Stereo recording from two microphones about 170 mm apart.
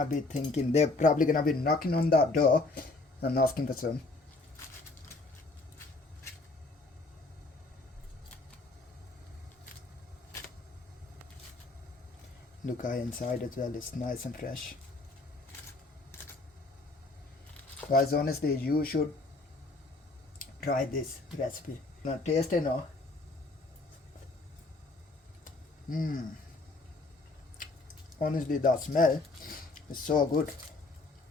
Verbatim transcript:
I'll be thinking they're probably gonna be knocking on that door and asking for some. Look inside as well, it's nice and fresh. Guys, honestly, you should try this recipe. Now taste it now. Mmm. Honestly, the smell is so good.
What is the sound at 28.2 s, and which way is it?
Speech, 50° left (ahead or behind).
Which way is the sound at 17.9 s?
65° left (ahead or behind).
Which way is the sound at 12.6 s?
50° left (ahead or behind).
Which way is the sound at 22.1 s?
45° left (ahead or behind).